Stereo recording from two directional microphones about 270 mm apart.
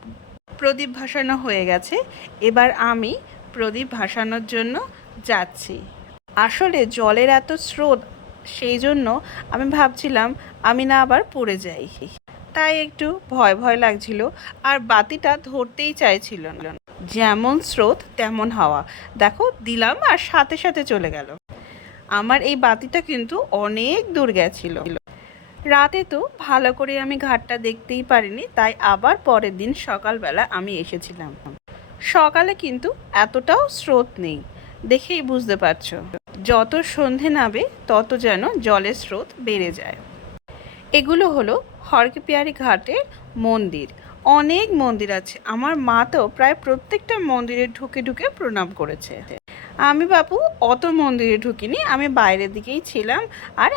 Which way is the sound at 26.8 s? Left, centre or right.
Centre.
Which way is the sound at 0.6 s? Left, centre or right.
Centre.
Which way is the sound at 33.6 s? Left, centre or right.
Centre.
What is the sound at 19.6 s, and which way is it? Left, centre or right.
A woman's voice, centre.